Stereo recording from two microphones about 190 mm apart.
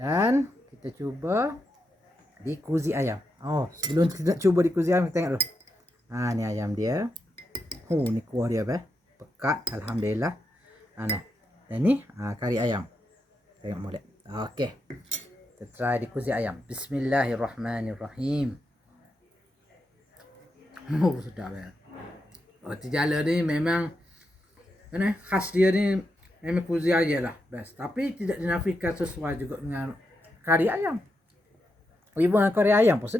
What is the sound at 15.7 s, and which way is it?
Speech, 10° right (ahead or behind).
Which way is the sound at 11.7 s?
10° right (ahead or behind).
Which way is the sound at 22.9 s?
Centre (ahead or behind).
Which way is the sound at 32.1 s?
10° right (ahead or behind).